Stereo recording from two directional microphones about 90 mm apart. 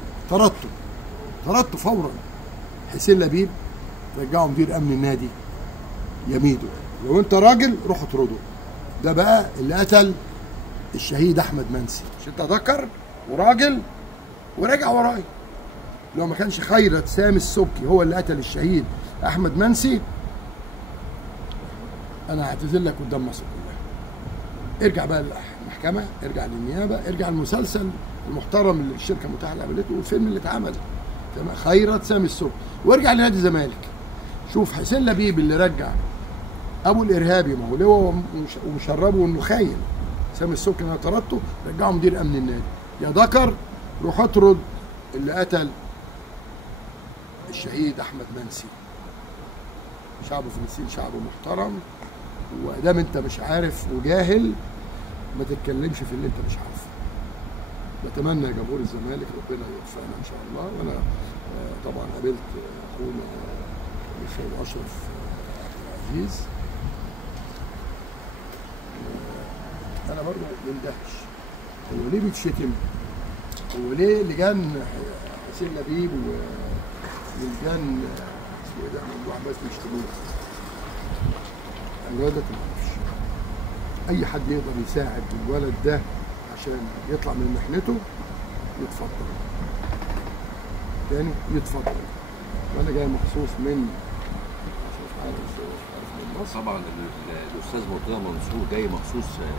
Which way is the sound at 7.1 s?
30° left (ahead or behind).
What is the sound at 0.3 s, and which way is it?
Speech, 45° left (ahead or behind).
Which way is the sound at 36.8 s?
45° left (ahead or behind).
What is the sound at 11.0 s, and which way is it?
Speech, 40° left (ahead or behind).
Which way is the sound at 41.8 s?
55° left (ahead or behind).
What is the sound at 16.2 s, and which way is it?
Speech, 40° left (ahead or behind).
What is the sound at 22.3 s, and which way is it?
Speech, 55° left (ahead or behind).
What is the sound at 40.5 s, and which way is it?
Speech, 45° left (ahead or behind).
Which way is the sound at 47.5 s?
45° left (ahead or behind).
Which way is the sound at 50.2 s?
45° left (ahead or behind).